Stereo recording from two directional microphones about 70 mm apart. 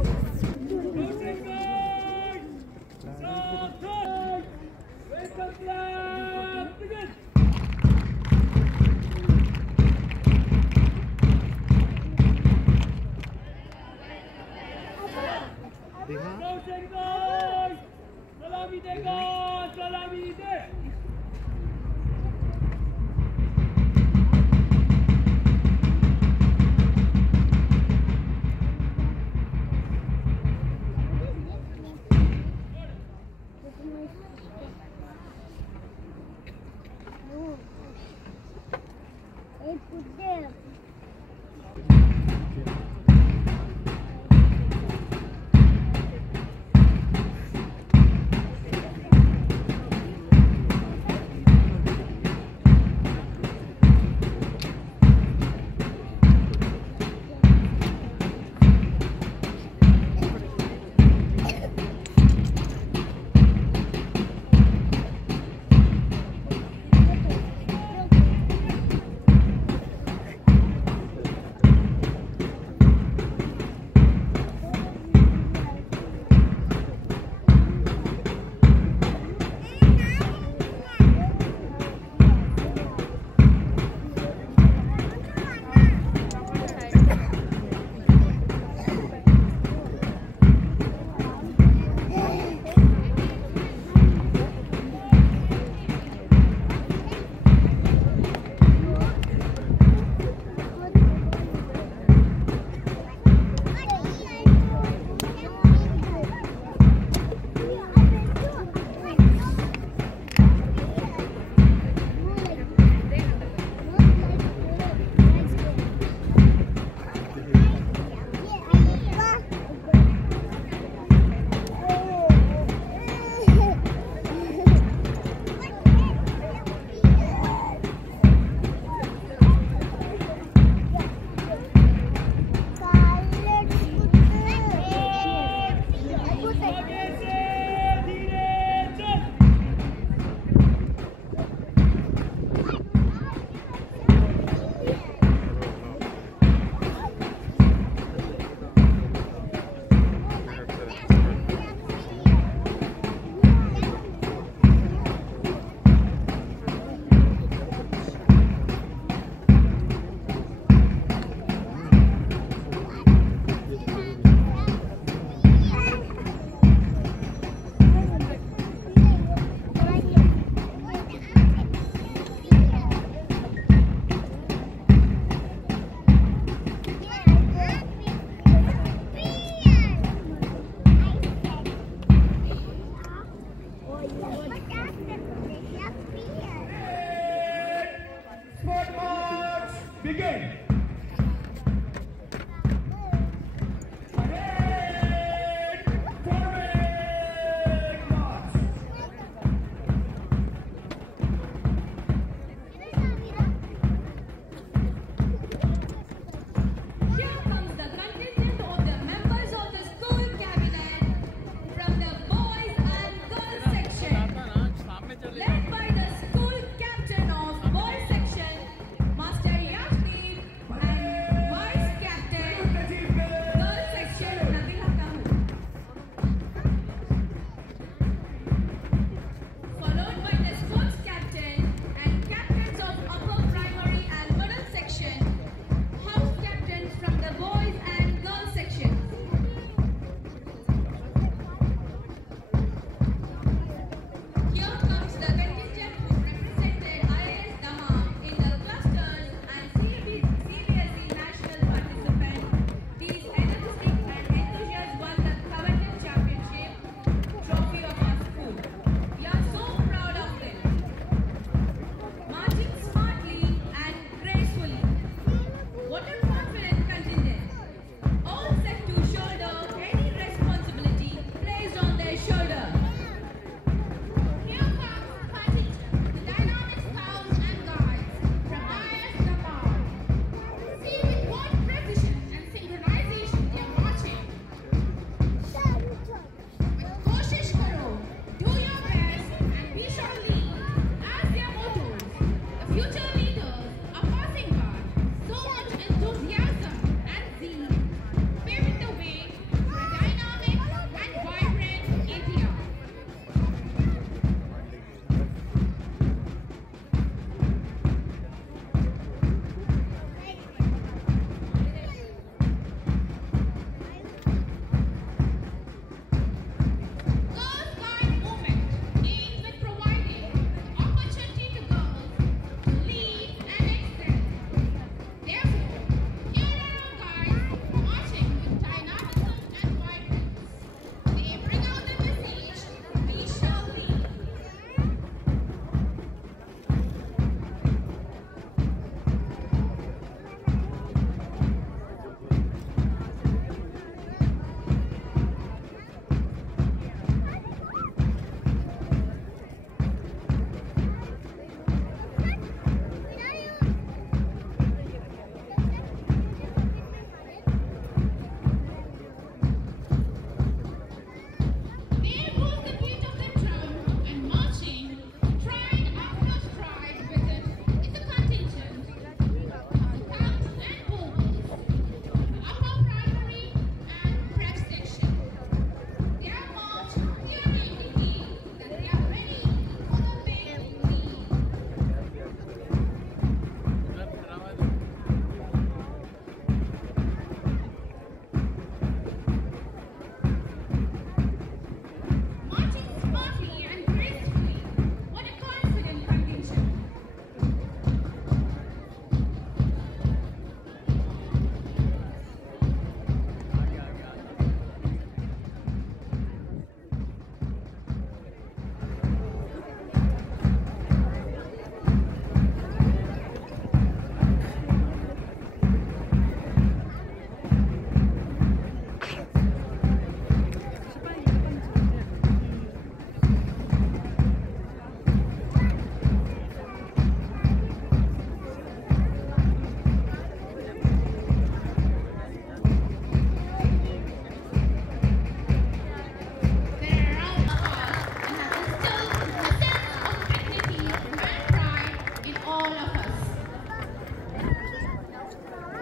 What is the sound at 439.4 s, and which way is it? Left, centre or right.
Run, right.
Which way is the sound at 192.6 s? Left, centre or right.
Centre.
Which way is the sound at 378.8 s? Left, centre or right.
Right.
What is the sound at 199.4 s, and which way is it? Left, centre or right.
Music, right.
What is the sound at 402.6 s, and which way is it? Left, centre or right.
Music, right.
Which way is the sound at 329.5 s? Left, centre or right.
Right.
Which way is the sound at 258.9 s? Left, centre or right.
Right.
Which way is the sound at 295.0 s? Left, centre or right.
Centre.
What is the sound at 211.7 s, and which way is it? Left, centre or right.
Basketball bounce, right.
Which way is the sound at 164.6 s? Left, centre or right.
Right.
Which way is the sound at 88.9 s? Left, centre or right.
Right.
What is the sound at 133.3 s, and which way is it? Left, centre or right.
Music, right.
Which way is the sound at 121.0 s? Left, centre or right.
Right.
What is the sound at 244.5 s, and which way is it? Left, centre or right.
Music, right.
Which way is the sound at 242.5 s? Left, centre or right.
Right.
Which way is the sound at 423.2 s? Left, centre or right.
Right.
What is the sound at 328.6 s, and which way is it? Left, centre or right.
Children playing, right.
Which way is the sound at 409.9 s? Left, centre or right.
Right.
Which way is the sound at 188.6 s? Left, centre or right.
Right.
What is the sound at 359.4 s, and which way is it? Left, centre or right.
Music, right.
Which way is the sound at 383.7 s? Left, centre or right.
Right.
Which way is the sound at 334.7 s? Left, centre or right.
Right.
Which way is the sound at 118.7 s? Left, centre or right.
Centre.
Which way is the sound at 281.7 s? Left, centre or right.
Right.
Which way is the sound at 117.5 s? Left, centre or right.
Centre.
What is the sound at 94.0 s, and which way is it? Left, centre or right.
Basketball bounce, right.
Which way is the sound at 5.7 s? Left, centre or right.
Right.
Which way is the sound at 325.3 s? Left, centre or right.
Right.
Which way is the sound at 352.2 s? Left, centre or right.
Centre.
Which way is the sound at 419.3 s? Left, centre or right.
Right.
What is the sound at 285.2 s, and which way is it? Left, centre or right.
Music, right.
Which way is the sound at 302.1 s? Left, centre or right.
Centre.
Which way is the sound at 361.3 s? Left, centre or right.
Right.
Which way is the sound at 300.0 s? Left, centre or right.
Centre.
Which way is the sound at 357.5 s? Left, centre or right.
Right.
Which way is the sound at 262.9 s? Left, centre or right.
Right.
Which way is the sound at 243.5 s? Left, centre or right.
Right.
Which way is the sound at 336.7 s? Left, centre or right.
Centre.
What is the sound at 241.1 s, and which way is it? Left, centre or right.
Music, right.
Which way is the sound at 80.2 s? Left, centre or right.
Centre.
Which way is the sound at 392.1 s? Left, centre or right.
Right.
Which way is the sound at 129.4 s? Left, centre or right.
Right.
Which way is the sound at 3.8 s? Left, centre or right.
Centre.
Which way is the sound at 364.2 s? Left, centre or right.
Right.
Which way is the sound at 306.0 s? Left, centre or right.
Centre.